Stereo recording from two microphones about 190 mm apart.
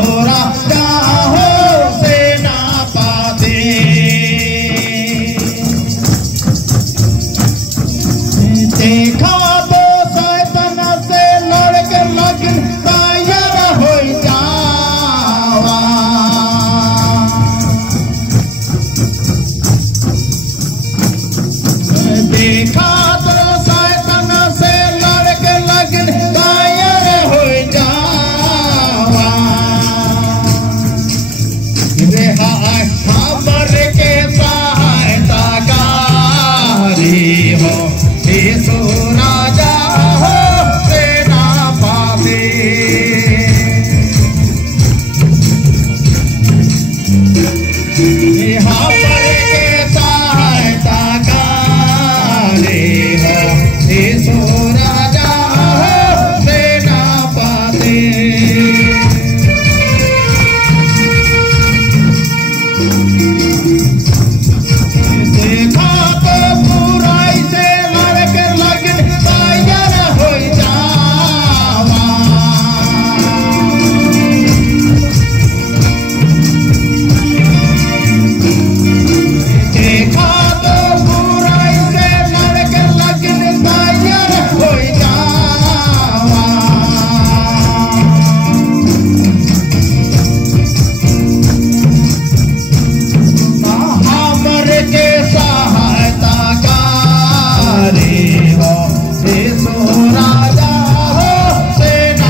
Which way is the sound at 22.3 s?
65° left (ahead or behind).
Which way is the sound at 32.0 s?
45° left (ahead or behind).